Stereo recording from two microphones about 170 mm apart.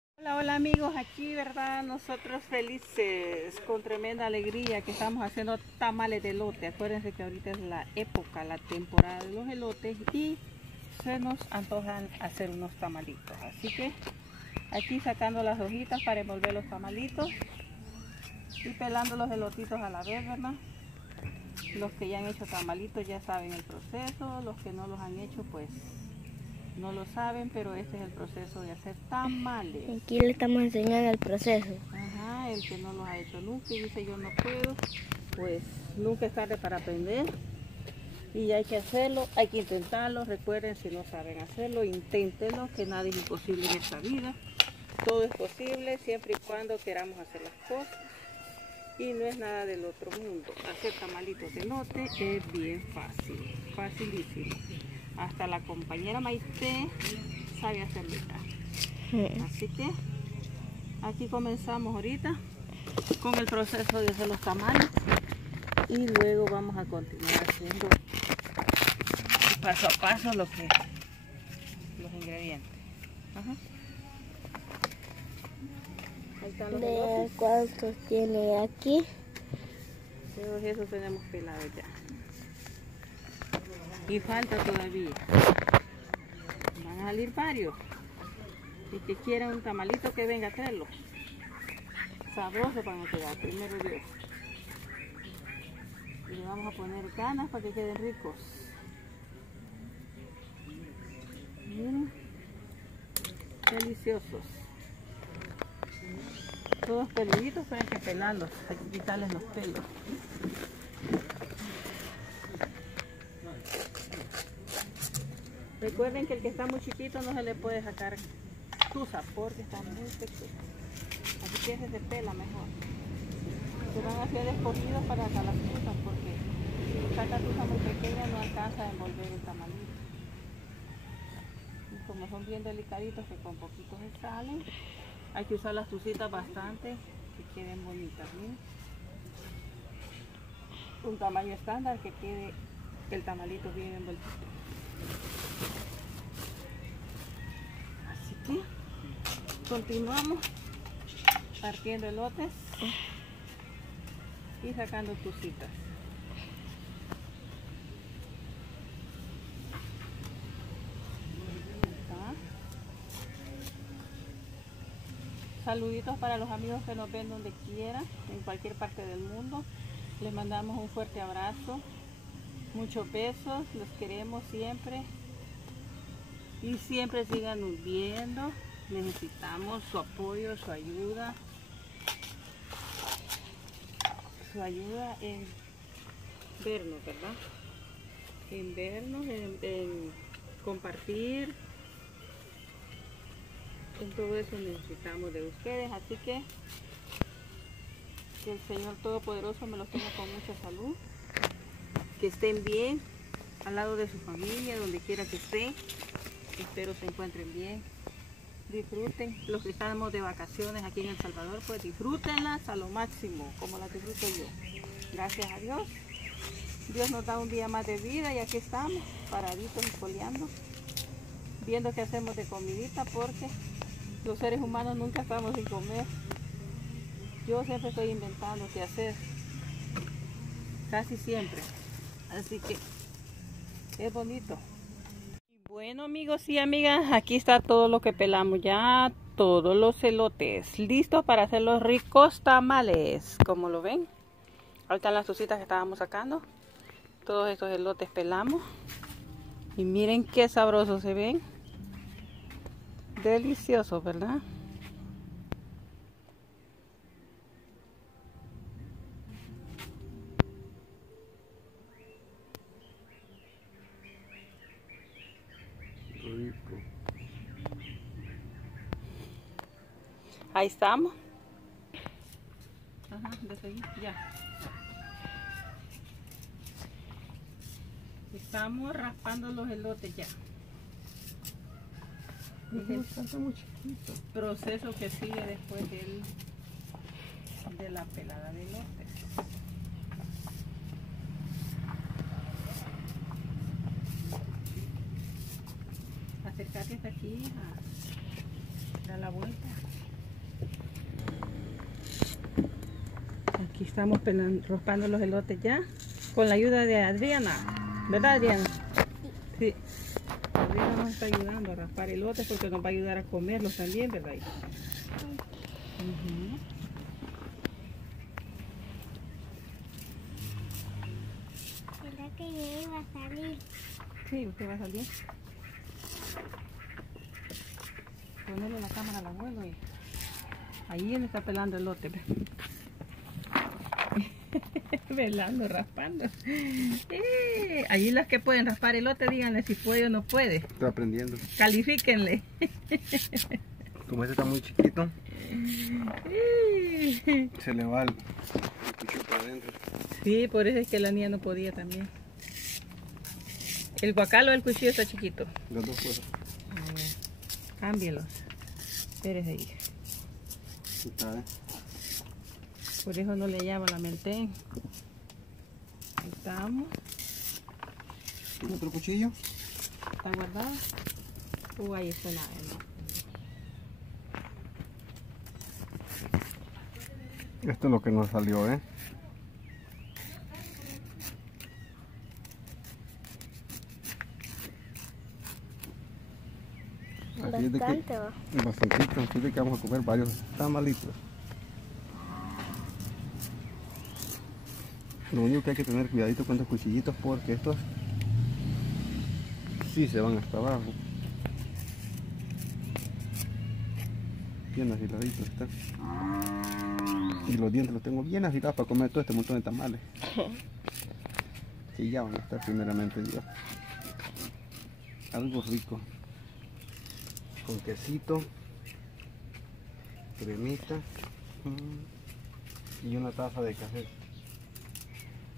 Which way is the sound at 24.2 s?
10° right (ahead or behind).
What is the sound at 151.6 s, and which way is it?
Speech, 10° right (ahead or behind).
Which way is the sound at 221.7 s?
5° right (ahead or behind).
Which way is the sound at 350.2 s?
75° right (ahead or behind).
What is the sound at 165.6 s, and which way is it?
Speech, 15° right (ahead or behind).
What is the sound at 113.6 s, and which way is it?
Wood, 15° right (ahead or behind).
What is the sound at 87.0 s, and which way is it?
Speech, 15° right (ahead or behind).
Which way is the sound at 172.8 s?
15° right (ahead or behind).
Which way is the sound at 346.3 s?
75° right (ahead or behind).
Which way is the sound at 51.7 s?
10° right (ahead or behind).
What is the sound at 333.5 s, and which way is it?
Walk, 30° right (ahead or behind).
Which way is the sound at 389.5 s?
10° left (ahead or behind).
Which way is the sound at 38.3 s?
20° right (ahead or behind).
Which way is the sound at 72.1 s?
10° right (ahead or behind).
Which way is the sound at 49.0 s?
10° right (ahead or behind).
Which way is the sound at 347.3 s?
80° right.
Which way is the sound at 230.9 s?
5° right (ahead or behind).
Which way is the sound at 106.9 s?
15° right (ahead or behind).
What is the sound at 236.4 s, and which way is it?
Speech, centre (ahead or behind).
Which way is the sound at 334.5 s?
45° right (ahead or behind).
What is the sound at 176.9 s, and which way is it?
Speech, 15° right (ahead or behind).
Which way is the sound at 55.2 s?
10° right (ahead or behind).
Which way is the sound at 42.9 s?
20° right (ahead or behind).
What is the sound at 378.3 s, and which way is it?
Speech, centre (ahead or behind).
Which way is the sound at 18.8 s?
10° right (ahead or behind).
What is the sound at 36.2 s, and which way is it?
Speech, 10° right (ahead or behind).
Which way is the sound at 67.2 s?
40° right (ahead or behind).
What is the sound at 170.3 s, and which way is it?
Speech, 15° right (ahead or behind).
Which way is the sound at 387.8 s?
5° right (ahead or behind).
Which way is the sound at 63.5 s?
15° right (ahead or behind).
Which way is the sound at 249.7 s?
5° right (ahead or behind).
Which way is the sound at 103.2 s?
25° right (ahead or behind).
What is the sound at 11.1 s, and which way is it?
Speech, 10° right (ahead or behind).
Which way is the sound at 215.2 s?
10° right (ahead or behind).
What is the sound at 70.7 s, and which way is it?
Mechanisms, 35° right (ahead or behind).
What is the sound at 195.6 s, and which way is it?
Speech, 10° right (ahead or behind).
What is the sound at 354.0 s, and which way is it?
Speech, 75° right (ahead or behind).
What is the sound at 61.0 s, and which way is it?
Speech, 10° right (ahead or behind).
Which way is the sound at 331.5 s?
25° right (ahead or behind).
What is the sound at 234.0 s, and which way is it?
Speech, 5° right (ahead or behind).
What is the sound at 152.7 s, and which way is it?
Speech, 5° right (ahead or behind).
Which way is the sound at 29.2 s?
15° right (ahead or behind).